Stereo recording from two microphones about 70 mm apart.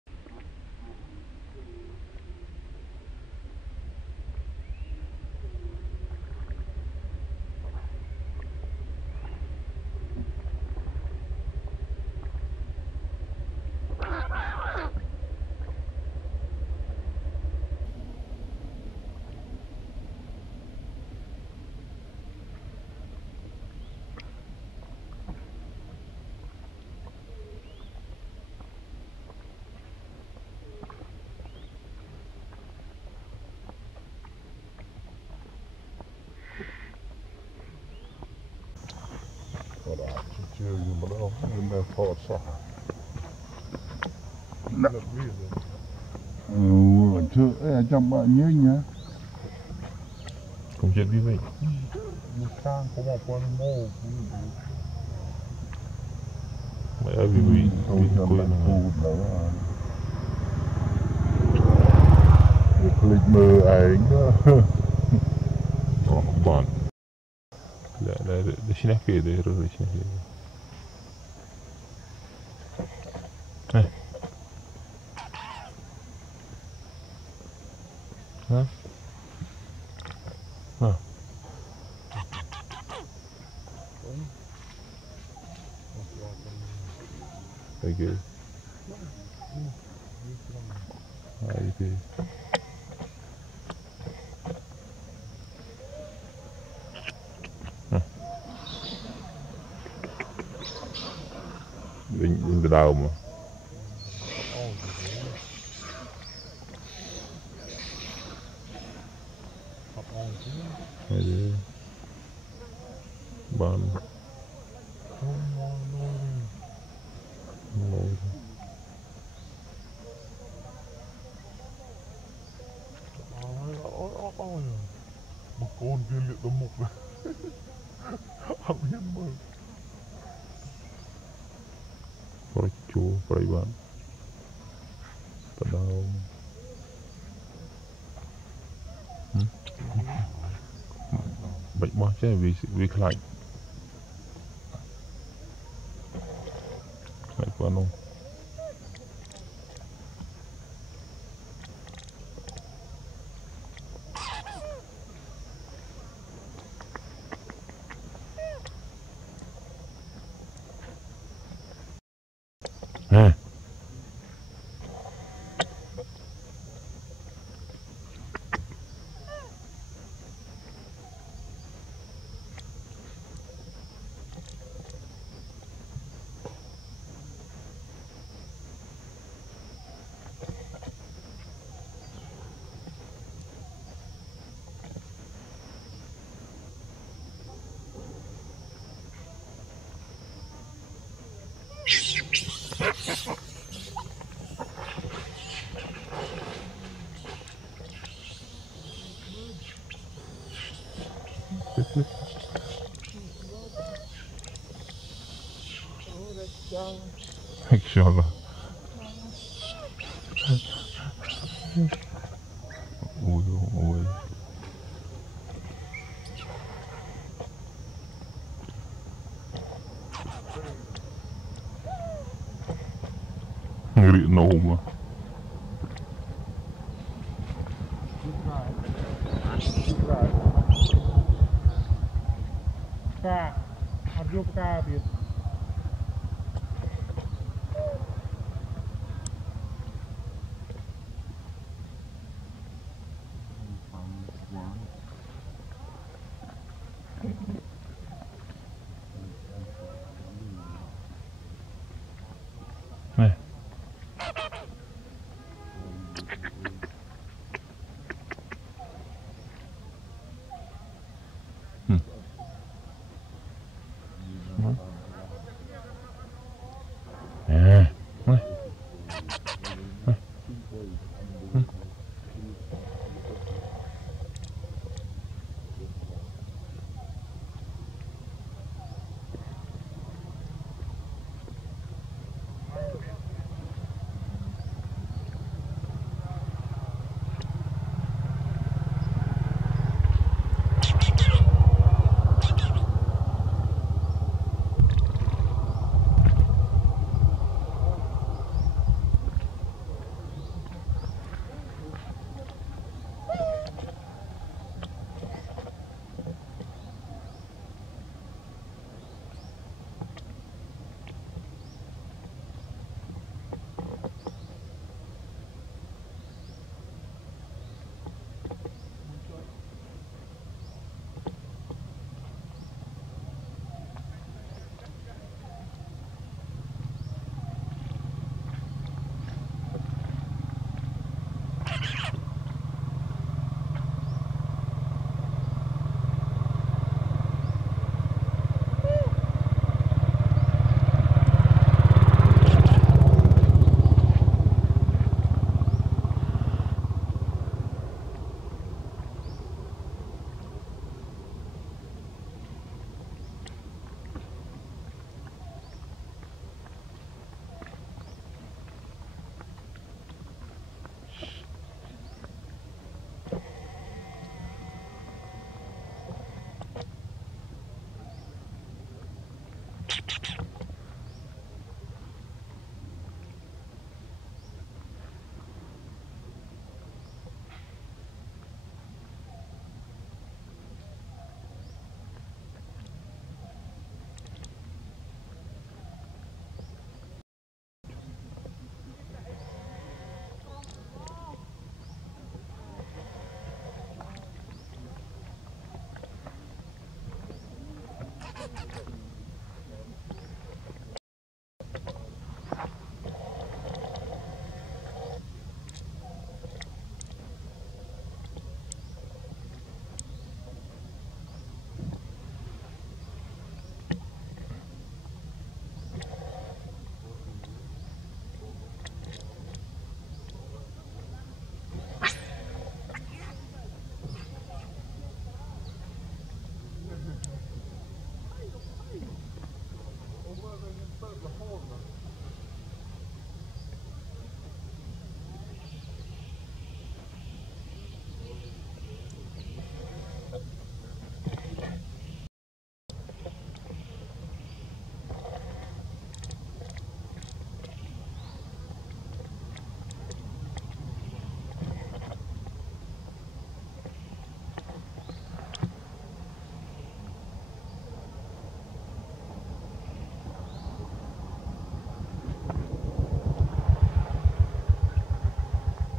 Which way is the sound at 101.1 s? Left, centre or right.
Centre.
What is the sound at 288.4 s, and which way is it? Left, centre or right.
Vehicle, right.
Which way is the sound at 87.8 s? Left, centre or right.
Centre.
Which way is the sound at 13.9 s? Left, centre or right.
Centre.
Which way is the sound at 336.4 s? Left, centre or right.
Centre.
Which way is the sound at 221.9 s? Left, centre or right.
Centre.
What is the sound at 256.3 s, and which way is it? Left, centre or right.
Duck, centre.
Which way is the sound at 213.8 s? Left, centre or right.
Centre.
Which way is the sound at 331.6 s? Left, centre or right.
Centre.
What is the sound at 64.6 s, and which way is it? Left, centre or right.
Vehicle, centre.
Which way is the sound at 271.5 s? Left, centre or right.
Centre.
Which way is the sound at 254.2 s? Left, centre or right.
Centre.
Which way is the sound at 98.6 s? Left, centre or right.
Centre.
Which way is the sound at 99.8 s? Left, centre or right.
Centre.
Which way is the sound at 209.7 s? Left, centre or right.
Centre.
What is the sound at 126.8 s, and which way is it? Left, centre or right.
Speech, centre.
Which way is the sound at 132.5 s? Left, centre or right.
Centre.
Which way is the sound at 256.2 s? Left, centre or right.
Centre.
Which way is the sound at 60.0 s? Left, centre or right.
Centre.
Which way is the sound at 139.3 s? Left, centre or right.
Centre.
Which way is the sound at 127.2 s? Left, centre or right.
Centre.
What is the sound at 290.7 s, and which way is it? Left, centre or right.
Vehicle, centre.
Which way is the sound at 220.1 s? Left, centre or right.
Centre.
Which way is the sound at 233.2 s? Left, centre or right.
Centre.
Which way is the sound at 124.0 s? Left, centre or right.
Centre.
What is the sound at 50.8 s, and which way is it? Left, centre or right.
Speech, centre.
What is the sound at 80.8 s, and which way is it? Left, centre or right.
Cricket, centre.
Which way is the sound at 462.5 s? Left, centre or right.
Right.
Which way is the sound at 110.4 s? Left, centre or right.
Centre.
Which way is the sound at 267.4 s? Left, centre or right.
Centre.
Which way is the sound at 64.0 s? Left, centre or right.
Centre.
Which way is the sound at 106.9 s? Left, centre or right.
Centre.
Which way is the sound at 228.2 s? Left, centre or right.
Centre.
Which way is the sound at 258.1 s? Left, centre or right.
Centre.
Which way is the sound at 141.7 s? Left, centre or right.
Centre.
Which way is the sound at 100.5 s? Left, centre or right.
Centre.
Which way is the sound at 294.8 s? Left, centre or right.
Centre.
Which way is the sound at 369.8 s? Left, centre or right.
Centre.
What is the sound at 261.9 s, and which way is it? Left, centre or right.
Speech, centre.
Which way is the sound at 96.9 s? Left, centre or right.
Centre.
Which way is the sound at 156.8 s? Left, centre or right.
Centre.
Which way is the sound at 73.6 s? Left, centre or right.
Centre.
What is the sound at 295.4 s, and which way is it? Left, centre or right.
Vehicle, centre.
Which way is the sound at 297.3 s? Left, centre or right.
Centre.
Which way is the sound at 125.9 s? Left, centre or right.
Centre.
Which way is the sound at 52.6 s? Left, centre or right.
Centre.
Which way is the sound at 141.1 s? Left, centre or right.
Centre.